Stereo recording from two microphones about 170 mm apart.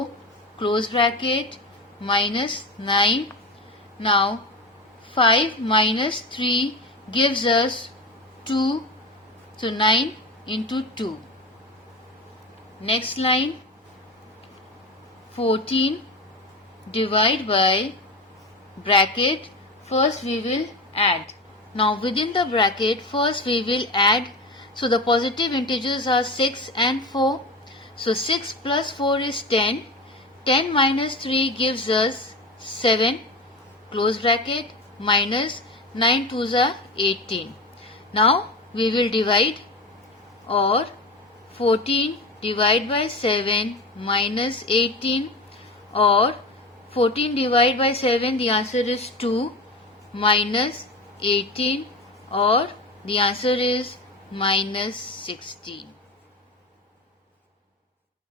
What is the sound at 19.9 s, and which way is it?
A woman's voice, 40° left (ahead or behind).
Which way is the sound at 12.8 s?
35° left (ahead or behind).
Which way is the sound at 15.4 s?
35° left (ahead or behind).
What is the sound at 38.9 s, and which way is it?
A woman's voice, 30° left (ahead or behind).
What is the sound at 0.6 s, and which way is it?
A woman's voice, 30° left (ahead or behind).